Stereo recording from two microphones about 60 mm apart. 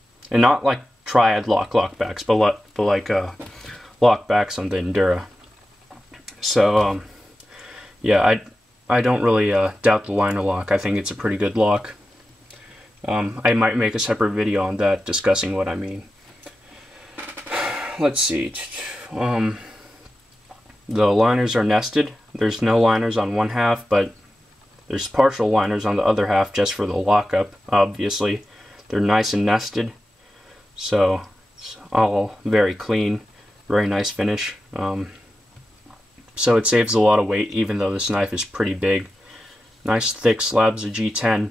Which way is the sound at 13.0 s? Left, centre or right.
Centre.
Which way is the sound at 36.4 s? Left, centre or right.
Centre.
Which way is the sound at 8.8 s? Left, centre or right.
Centre.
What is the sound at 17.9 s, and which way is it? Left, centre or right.
Speech, centre.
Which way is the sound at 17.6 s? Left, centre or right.
Centre.